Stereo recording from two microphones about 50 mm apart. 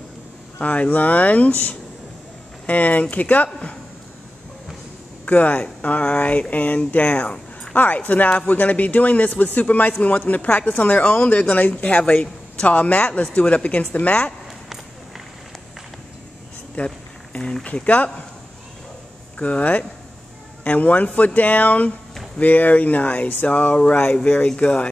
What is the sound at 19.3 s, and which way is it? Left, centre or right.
Speech, left.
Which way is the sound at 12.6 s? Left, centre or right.
Left.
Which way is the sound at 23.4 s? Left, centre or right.
Left.